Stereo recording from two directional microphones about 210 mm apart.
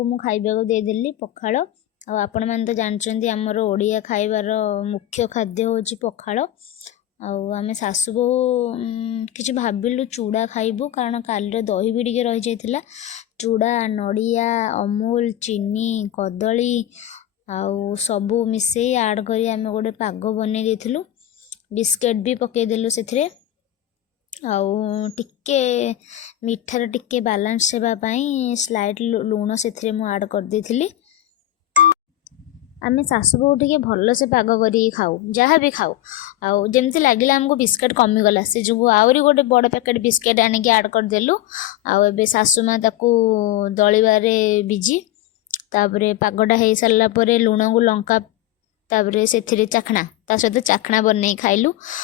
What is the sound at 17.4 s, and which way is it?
Speech, 30° left (ahead or behind).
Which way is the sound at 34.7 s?
40° left (ahead or behind).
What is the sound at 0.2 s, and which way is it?
Speech, 35° left (ahead or behind).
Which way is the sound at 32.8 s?
40° left (ahead or behind).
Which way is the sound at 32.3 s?
40° left (ahead or behind).